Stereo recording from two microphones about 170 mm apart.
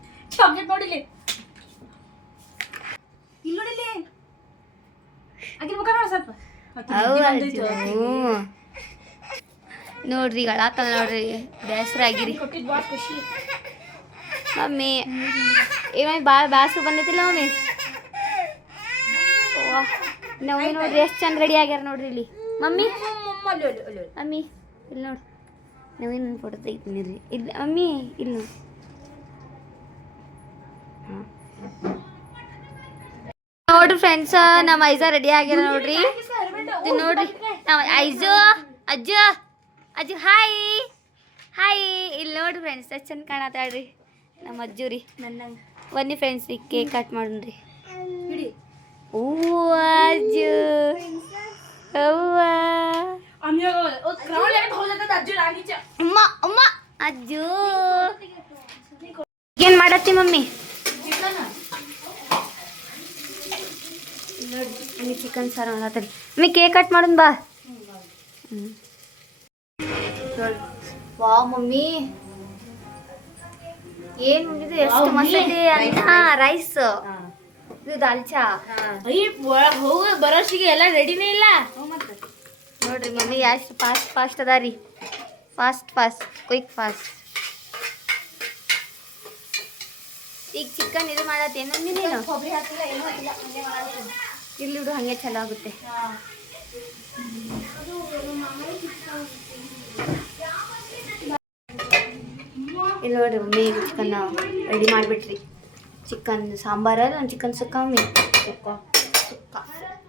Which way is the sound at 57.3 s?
10° right (ahead or behind).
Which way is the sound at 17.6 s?
10° right (ahead or behind).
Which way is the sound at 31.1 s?
10° left (ahead or behind).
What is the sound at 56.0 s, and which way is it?
Babbling, 40° left (ahead or behind).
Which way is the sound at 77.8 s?
15° right (ahead or behind).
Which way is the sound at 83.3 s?
15° left (ahead or behind).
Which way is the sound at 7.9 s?
10° right (ahead or behind).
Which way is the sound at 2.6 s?
45° right (ahead or behind).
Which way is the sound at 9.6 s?
Centre (ahead or behind).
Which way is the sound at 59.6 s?
5° left (ahead or behind).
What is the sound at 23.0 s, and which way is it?
Speech, 5° left (ahead or behind).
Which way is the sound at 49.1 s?
5° right (ahead or behind).